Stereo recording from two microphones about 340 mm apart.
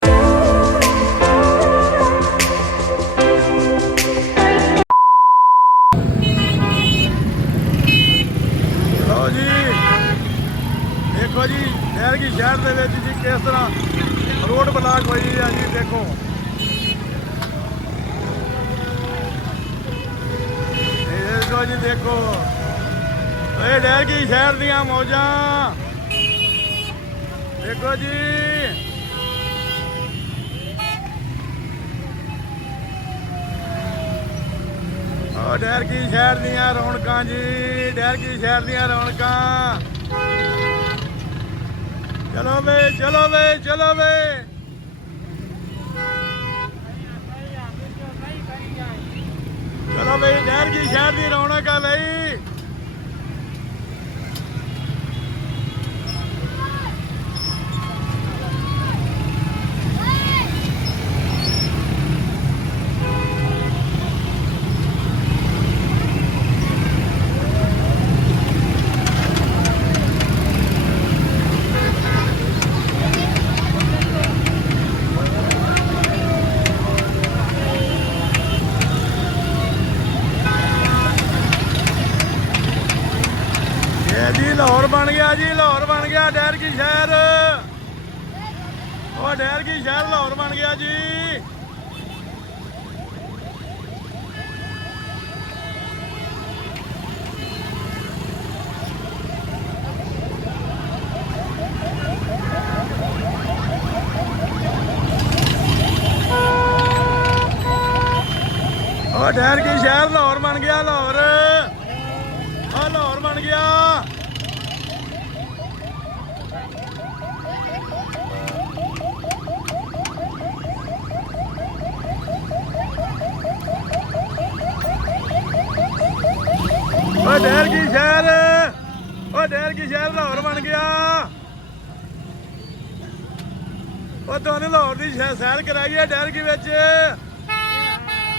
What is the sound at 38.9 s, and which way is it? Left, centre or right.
Speech, centre.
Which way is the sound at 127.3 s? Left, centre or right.
Centre.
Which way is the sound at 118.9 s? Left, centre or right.
Left.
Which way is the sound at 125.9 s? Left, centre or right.
Left.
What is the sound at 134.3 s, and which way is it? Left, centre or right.
Vehicle, centre.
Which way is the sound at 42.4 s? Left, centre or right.
Left.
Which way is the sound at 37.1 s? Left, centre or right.
Left.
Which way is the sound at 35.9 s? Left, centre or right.
Left.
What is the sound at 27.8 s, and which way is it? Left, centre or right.
Speech, centre.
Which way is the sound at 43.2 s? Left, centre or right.
Centre.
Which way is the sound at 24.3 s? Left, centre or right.
Centre.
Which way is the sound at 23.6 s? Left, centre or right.
Centre.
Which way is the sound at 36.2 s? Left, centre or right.
Centre.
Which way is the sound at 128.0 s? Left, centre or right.
Centre.